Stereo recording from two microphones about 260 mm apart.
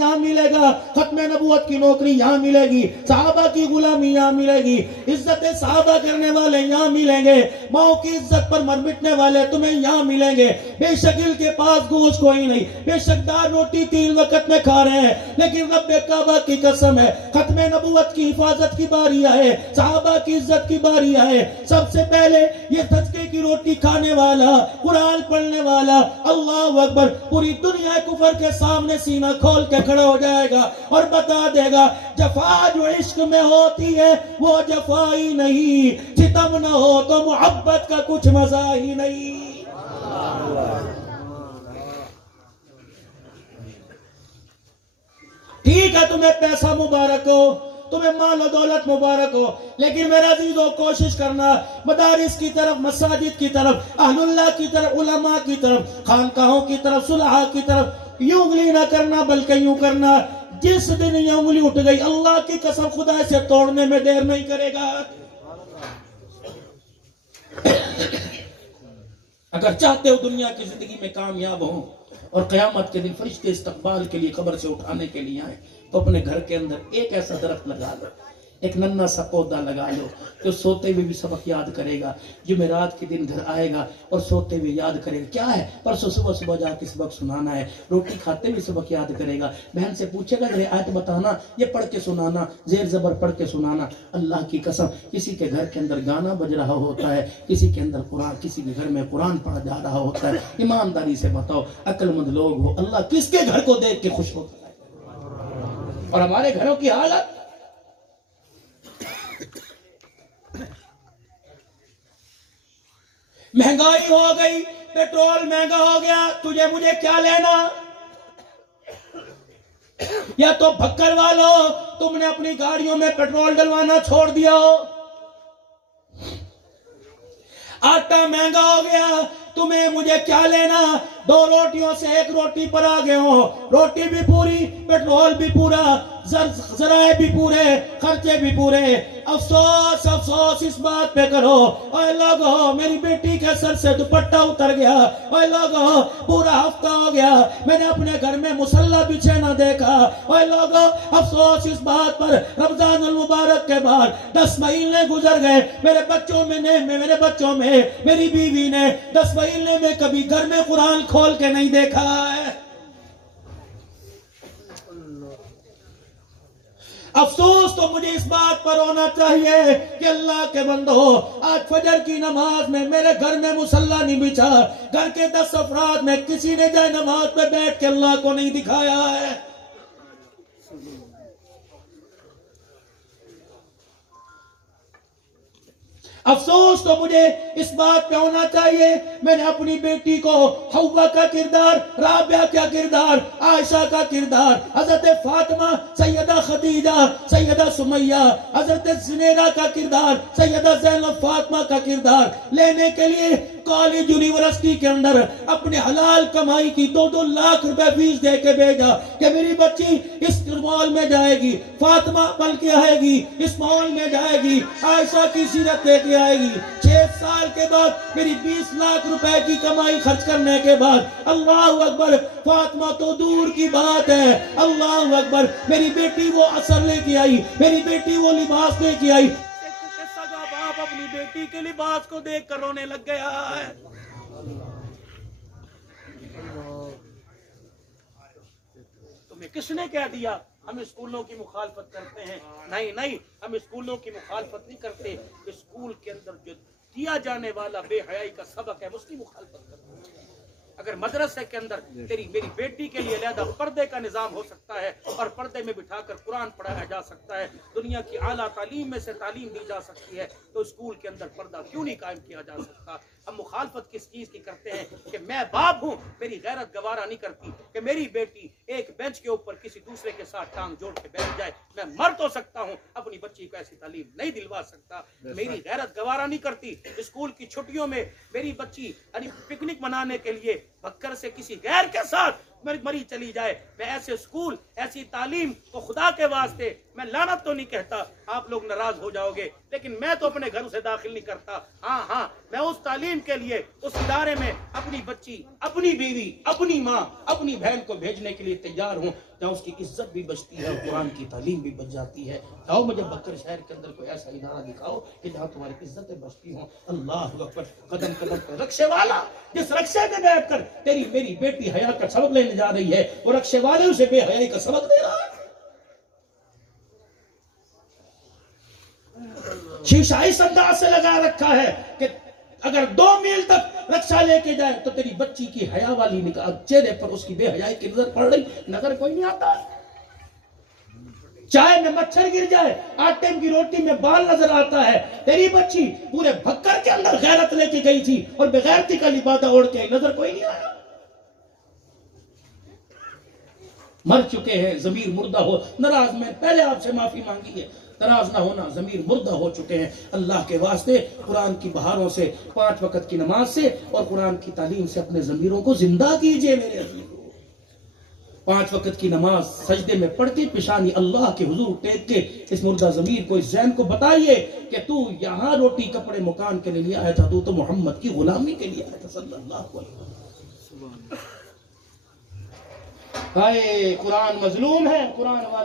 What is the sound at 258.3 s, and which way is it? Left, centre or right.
A man's voice, centre.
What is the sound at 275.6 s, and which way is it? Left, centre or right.
A man's voice, centre.